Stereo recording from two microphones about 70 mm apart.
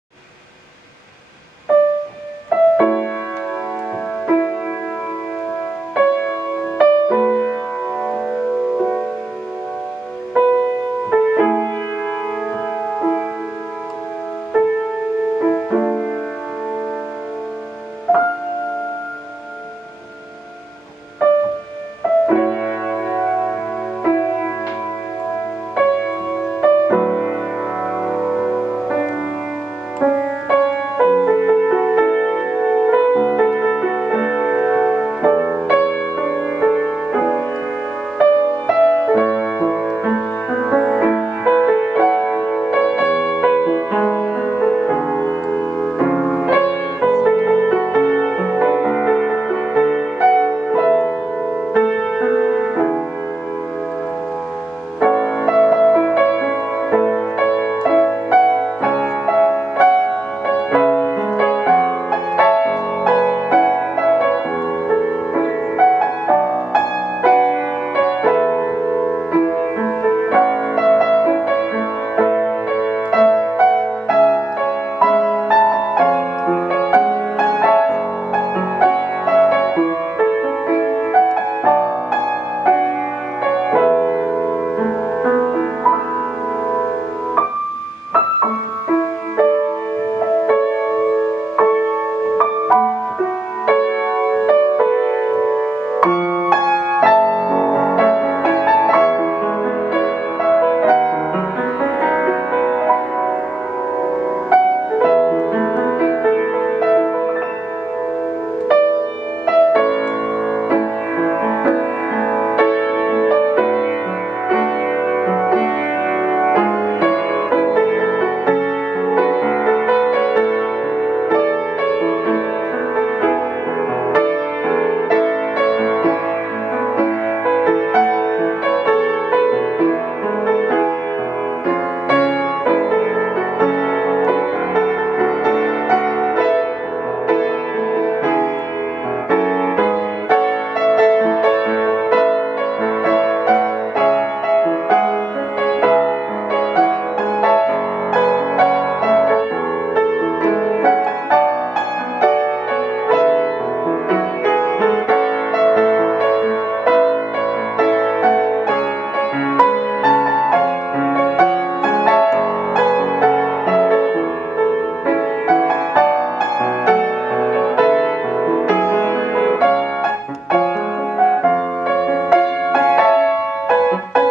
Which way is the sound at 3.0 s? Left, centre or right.
Centre.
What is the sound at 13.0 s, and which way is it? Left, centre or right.
Music, centre.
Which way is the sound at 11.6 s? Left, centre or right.
Left.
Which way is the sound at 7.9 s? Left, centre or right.
Centre.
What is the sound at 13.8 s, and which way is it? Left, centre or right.
Music, centre.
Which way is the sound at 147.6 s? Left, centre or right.
Centre.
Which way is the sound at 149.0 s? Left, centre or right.
Centre.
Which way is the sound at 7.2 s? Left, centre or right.
Centre.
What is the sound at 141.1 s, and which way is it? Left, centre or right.
Music, centre.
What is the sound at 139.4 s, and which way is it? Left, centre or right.
Music, centre.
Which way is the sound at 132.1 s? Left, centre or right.
Centre.